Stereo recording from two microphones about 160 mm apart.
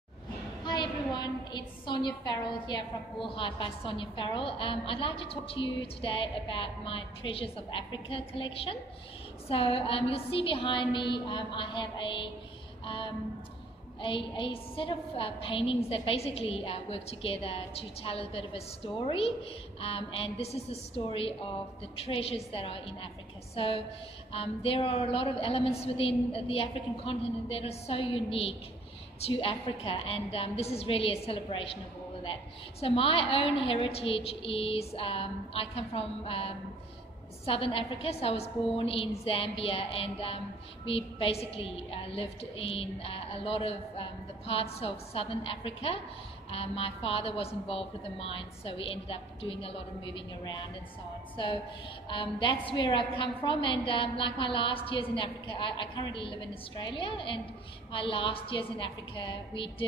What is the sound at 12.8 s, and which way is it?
Music, 30° left (ahead or behind).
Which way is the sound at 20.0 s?
35° left (ahead or behind).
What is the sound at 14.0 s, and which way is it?
A woman's voice, 30° left (ahead or behind).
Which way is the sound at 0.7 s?
25° left (ahead or behind).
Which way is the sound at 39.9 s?
35° left (ahead or behind).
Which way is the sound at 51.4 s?
30° left (ahead or behind).